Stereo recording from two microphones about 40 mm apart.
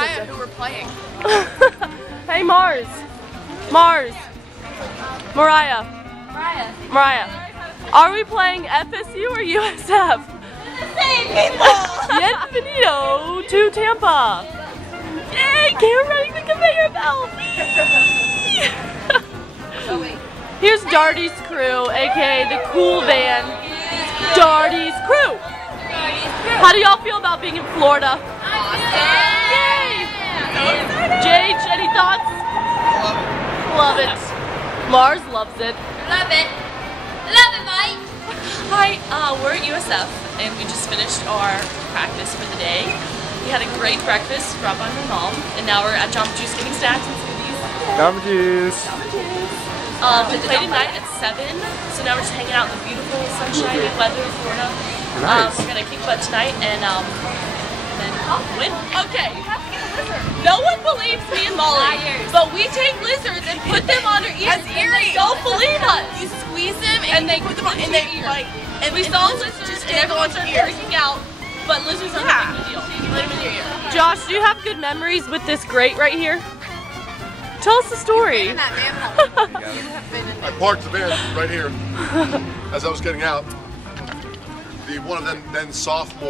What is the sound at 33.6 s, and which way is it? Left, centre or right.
Speech, centre.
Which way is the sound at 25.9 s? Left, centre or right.
Centre.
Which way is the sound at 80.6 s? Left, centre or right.
Centre.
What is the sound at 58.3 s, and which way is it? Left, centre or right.
Speech, centre.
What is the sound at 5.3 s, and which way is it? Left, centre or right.
Speech, centre.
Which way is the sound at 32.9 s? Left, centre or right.
Centre.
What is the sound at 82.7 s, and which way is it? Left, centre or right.
Speech, centre.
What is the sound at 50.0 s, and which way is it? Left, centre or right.
Speech, right.